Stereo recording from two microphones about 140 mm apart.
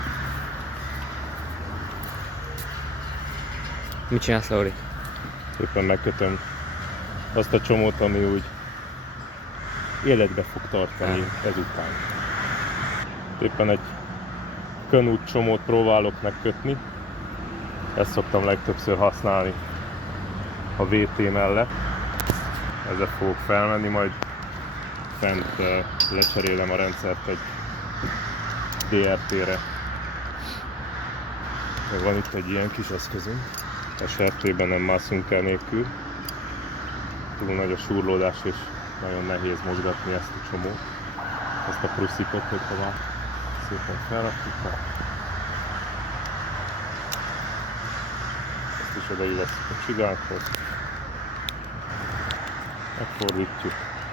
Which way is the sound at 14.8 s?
60° left (ahead or behind).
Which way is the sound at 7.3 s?
60° left (ahead or behind).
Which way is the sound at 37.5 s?
55° left (ahead or behind).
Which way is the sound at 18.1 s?
35° left (ahead or behind).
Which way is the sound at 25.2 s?
90° left.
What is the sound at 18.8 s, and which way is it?
Speech, 20° left (ahead or behind).